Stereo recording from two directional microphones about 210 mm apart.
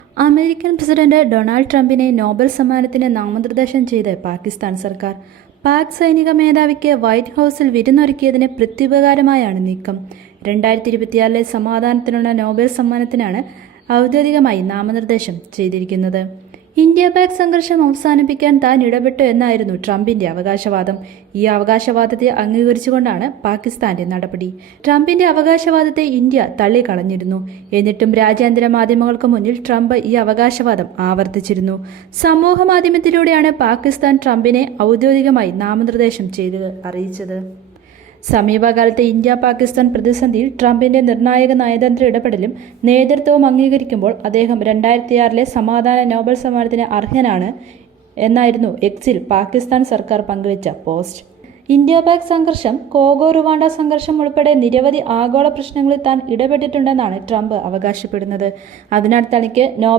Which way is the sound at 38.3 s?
40° right (ahead or behind).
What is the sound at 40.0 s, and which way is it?
A woman's voice, 35° right (ahead or behind).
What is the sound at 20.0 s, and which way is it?
A woman's voice, 40° right (ahead or behind).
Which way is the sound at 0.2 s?
40° right (ahead or behind).